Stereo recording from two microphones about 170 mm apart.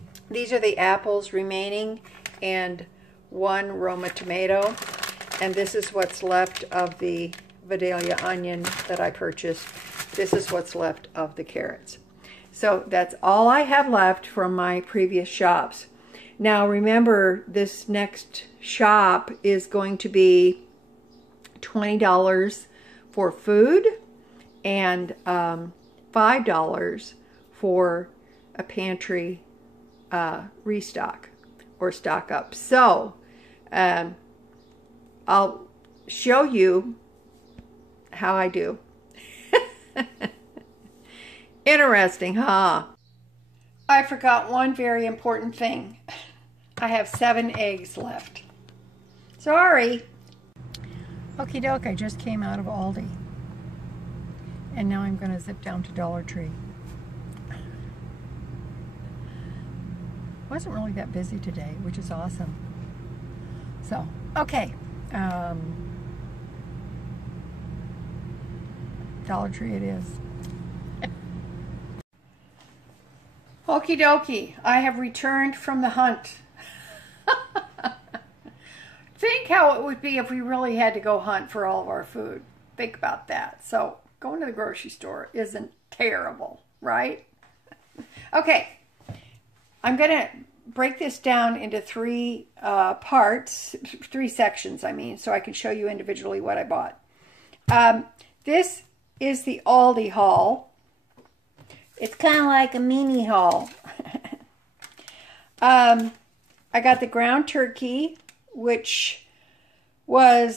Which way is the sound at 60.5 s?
5° left (ahead or behind).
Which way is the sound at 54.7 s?
Centre (ahead or behind).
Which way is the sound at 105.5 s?
5° right (ahead or behind).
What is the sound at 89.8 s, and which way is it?
A woman's voice, 10° right (ahead or behind).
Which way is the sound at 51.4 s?
Centre (ahead or behind).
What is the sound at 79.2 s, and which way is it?
Speech, 5° right (ahead or behind).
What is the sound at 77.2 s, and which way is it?
Laughter, 10° right (ahead or behind).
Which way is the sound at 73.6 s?
Centre (ahead or behind).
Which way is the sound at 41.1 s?
5° left (ahead or behind).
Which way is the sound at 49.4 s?
Centre (ahead or behind).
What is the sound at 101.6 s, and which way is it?
Speech, 25° right (ahead or behind).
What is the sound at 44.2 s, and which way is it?
A woman's voice, centre (ahead or behind).